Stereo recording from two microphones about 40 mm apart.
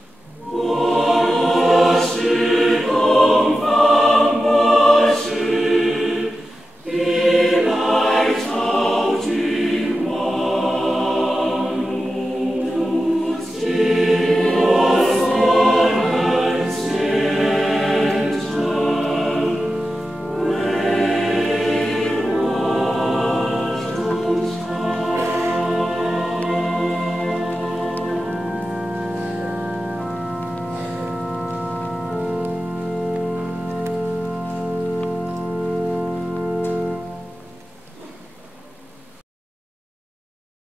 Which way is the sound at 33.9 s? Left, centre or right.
Centre.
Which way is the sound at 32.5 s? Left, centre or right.
Centre.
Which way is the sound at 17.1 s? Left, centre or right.
Centre.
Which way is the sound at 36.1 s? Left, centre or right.
Centre.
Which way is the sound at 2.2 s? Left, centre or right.
Centre.